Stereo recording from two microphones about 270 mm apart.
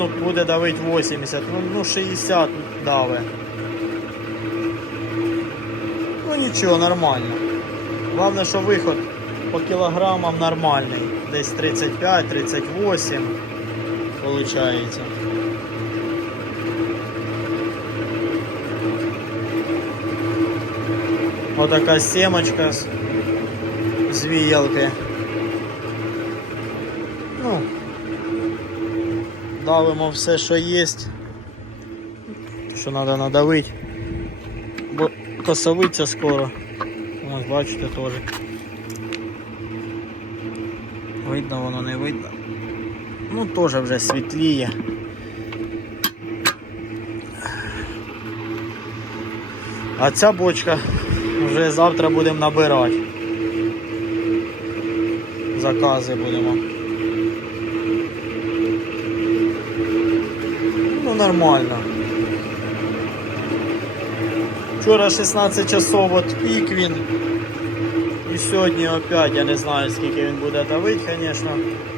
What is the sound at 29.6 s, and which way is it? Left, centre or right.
Speech, centre.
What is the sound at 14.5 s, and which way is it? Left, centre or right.
Speech, centre.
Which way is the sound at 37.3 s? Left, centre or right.
Centre.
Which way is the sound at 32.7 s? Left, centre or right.
Centre.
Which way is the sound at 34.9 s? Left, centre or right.
Centre.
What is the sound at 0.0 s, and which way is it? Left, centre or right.
A man's voice, centre.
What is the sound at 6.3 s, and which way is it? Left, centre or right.
Speech, centre.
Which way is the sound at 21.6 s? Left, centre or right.
Centre.